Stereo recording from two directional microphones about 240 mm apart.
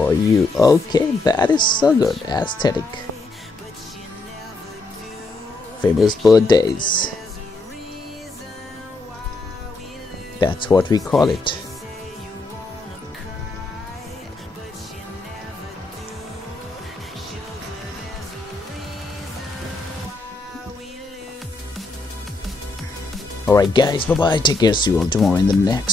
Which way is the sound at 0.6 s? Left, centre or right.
Centre.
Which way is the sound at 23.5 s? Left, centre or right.
Centre.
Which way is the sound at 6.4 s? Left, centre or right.
Centre.